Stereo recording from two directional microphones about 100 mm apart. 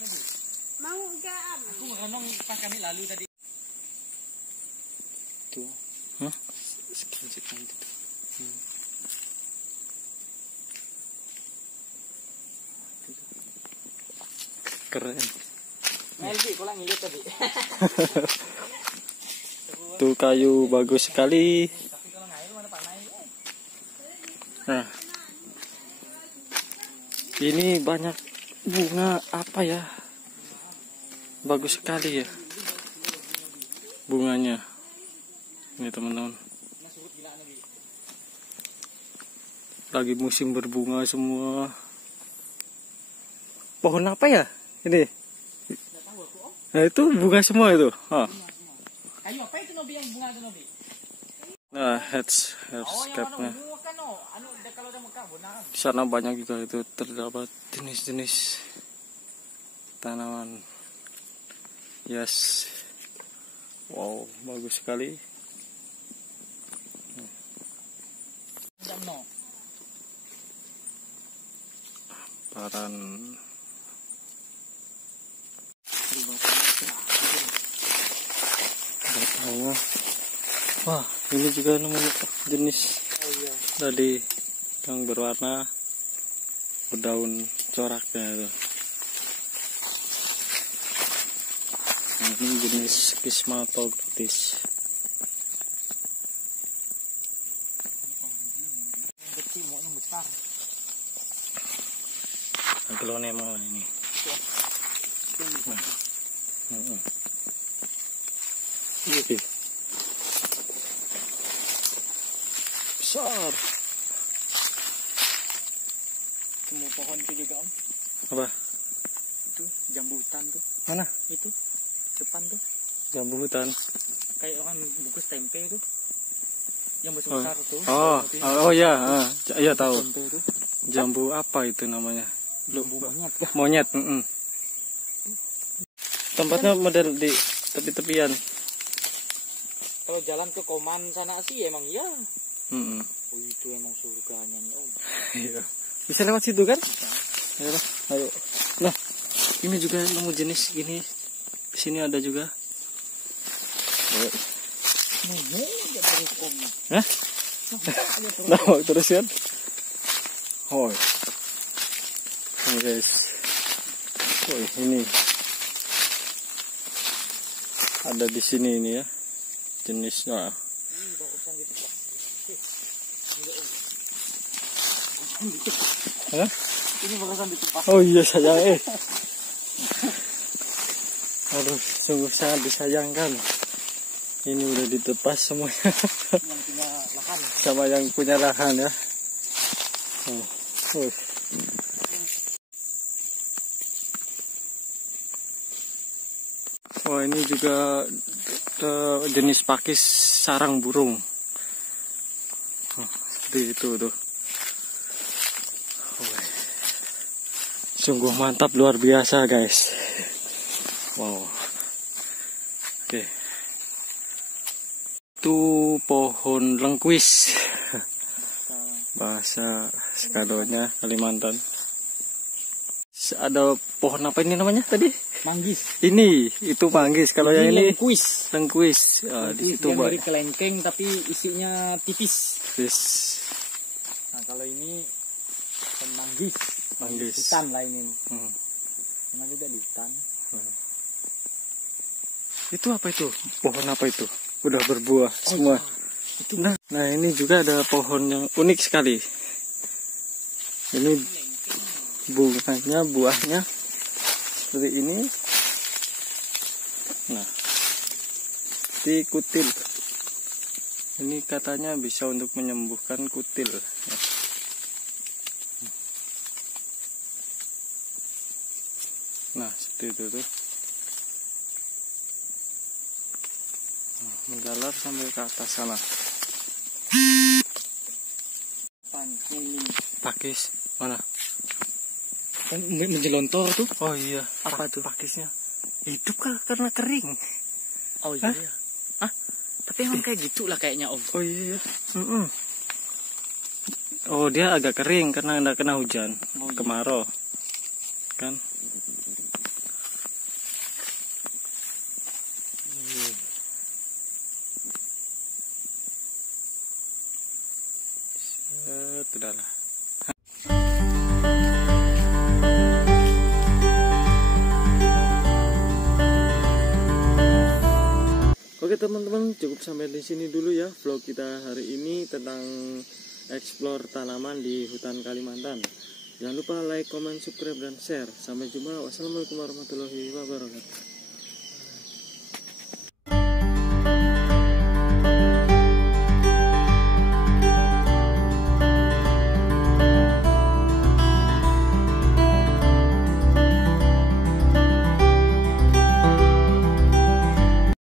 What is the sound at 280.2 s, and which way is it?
Speech, centre (ahead or behind).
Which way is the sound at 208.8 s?
45° right (ahead or behind).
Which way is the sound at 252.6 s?
40° right (ahead or behind).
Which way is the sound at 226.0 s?
15° right (ahead or behind).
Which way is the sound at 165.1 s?
Centre (ahead or behind).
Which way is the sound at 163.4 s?
Centre (ahead or behind).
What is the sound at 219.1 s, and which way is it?
Speech, 30° right (ahead or behind).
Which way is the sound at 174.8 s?
40° left (ahead or behind).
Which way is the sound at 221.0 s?
60° right (ahead or behind).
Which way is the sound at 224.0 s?
Centre (ahead or behind).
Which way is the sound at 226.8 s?
Centre (ahead or behind).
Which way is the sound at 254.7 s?
35° right (ahead or behind).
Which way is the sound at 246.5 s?
30° right (ahead or behind).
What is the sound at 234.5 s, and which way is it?
Speech, centre (ahead or behind).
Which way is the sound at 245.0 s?
40° right (ahead or behind).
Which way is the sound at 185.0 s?
15° right (ahead or behind).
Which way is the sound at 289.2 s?
15° right (ahead or behind).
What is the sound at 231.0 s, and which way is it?
Speech, centre (ahead or behind).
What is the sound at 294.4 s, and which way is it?
Speech, 15° right (ahead or behind).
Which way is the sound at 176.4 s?
30° left (ahead or behind).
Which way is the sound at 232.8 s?
Centre (ahead or behind).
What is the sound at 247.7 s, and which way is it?
Speech, 20° right (ahead or behind).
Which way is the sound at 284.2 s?
20° left (ahead or behind).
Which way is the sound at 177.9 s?
20° left (ahead or behind).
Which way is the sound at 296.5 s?
Centre (ahead or behind).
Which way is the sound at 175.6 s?
50° left (ahead or behind).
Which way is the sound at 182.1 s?
20° right (ahead or behind).